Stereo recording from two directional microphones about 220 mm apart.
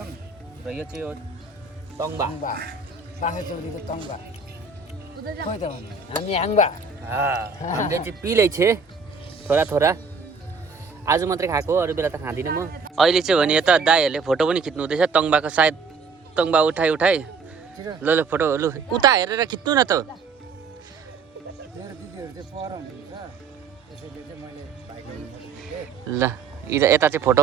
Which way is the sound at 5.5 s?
35° left (ahead or behind).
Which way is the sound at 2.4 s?
35° left (ahead or behind).